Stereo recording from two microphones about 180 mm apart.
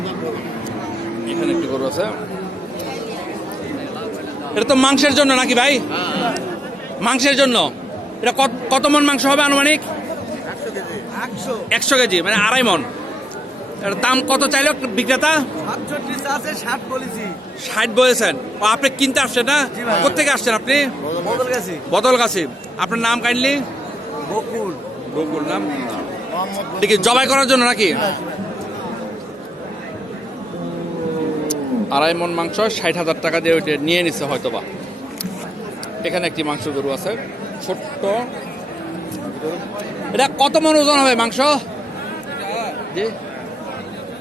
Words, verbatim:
এখানে একটি গরু আছে, এটা তো মাংসের জন্য নাকি ভাই? মাংসের জন্য। এটা কত মন মাংস হবে আনুমানিক? একশো কেজি, মানে আড়াই মন। এটার দাম কত চাইল বিক্রেতা? ষাট বলেছেন। ও আপনি কিনতে আসছেন না? কোথেকে আসছেন আপনি? বদলগাছি। আপনার নাম কাইন্ডলি? বকুল। বকুল নাম। দেখি জবাই করার জন্য নাকি? আড়াই মন মাংস ষাট হাজার টাকা দিয়ে ওইটা নিয়ে নিচ্ছে হয়তোবা। এখানে একটি মাংস গরু আছে ছোট্ট। এটা কত মন ওজন হবে মাংস?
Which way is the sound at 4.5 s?
Centre (ahead or behind).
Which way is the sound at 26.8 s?
Centre (ahead or behind).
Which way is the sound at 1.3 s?
Centre (ahead or behind).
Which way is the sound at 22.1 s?
Centre (ahead or behind).